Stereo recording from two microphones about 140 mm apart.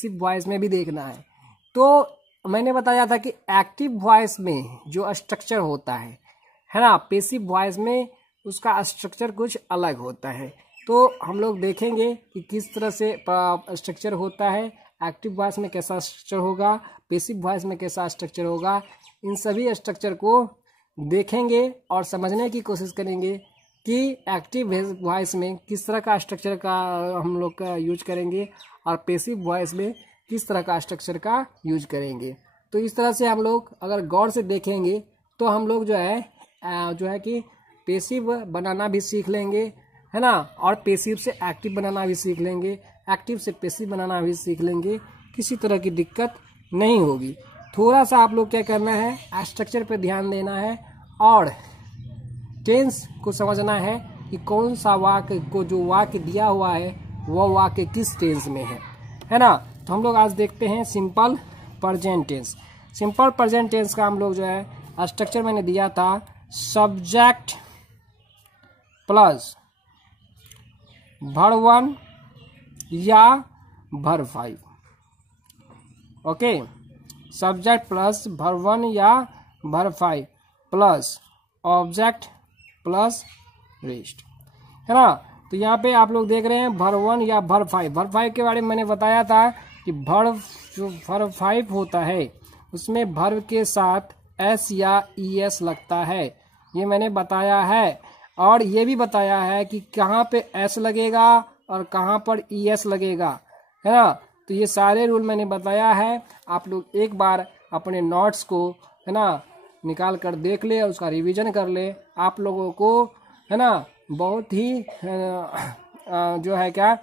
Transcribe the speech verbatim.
सिर्फ वॉइस में भी देखना है। तो मैंने बताया था कि एक्टिव वॉइस में जो स्ट्रक्चर होता है है ना, पैसिव वॉइस में उसका स्ट्रक्चर कुछ अलग होता है। तो हम लोग देखेंगे कि किस तरह से स्ट्रक्चर होता है, एक्टिव वॉइस में कैसा स्ट्रक्चर होगा, पैसिव वॉइस में कैसा स्ट्रक्चर होगा। इन सभी स्ट्रक्चर को देखेंगे और समझने की कोशिश करेंगे कि एक्टिव वॉइस में किस तरह का स्ट्रक्चर का हम लोग का यूज करेंगे और पैसिव वॉइस में किस तरह का स्ट्रक्चर का यूज करेंगे। तो इस तरह से हम लोग अगर गौर से देखेंगे तो हम लोग जो है जो है कि पैसिव बनाना भी सीख लेंगे, है ना, और पैसिव से एक्टिव बनाना भी सीख लेंगे, एक्टिव से पैसिव बनाना भी सीख लेंगे। किसी तरह की दिक्कत नहीं होगी। थोड़ा सा आप लोग क्या करना है, स्ट्रक्चर पे ध्यान देना है और टेंस को समझना है कि कौन सा वाक्य को जो वाक्य दिया हुआ है वह वाक्य किस टेंस में है, है ना। तो हम लोग आज देखते हैं simple present tense. Simple present tense का हम लोग जो है स्ट्रक्चर मैंने दिया था, सब्जेक्ट प्लस वर्ब वन या verb five. Okay, subject plus verb one या verb five plus object plus rest, है ना। तो यहाँ पे आप लोग देख रहे हैं वर्ब वन या वर्ब फाइव। वर्ब फाइव के बारे में मैंने बताया था कि वर्ब जो वर्ब फाइव होता है उसमें वर्ब के साथ एस या ई एस लगता है, ये मैंने बताया है। और ये भी बताया है कि कहाँ पे एस लगेगा और कहाँ पर ई एस लगेगा, है ना। तो ये सारे रूल मैंने बताया है। आप लोग एक बार अपने नोट्स को, है ना, निकाल कर देख ले और उसका रिवीजन कर ले। आप लोगों को, है ना, बहुत ही जो है क्या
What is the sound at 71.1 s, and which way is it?
Speech, 30° right (ahead or behind).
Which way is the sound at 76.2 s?
30° right (ahead or behind).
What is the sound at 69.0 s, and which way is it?
Speech, 30° right (ahead or behind).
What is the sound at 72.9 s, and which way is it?
Speech, 30° right (ahead or behind).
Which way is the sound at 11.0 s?
25° right (ahead or behind).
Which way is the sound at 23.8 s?
30° right (ahead or behind).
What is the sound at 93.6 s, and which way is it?
Speech, 30° right (ahead or behind).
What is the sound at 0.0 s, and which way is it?
Speech, 15° right (ahead or behind).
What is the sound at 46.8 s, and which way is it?
Speech, 35° right (ahead or behind).